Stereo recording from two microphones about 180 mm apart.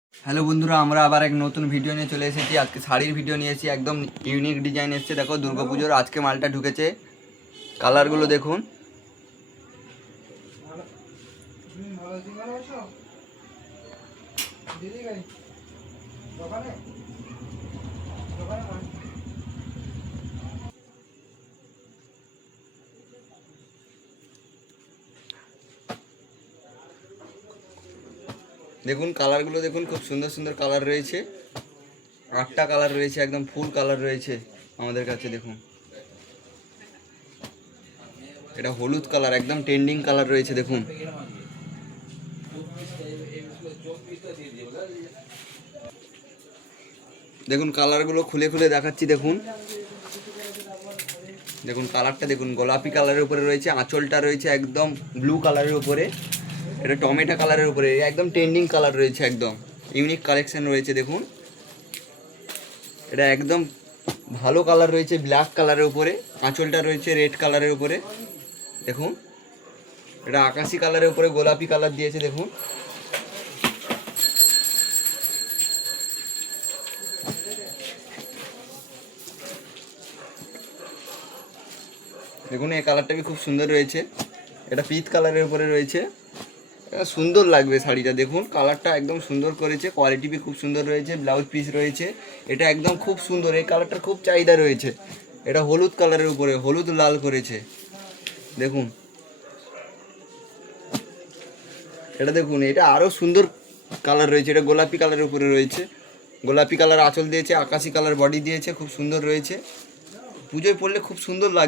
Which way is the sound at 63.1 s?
60° left (ahead or behind).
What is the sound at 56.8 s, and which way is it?
A man's voice, 65° left (ahead or behind).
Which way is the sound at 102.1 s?
55° left (ahead or behind).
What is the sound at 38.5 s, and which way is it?
Speech, 65° left (ahead or behind).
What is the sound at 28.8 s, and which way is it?
Speech, 65° left (ahead or behind).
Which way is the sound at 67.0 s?
65° left (ahead or behind).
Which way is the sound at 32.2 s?
65° left (ahead or behind).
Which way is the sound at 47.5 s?
65° left (ahead or behind).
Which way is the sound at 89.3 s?
65° left (ahead or behind).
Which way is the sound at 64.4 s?
45° left (ahead or behind).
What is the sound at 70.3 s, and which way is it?
A man's voice, 60° left (ahead or behind).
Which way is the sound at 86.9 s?
40° left (ahead or behind).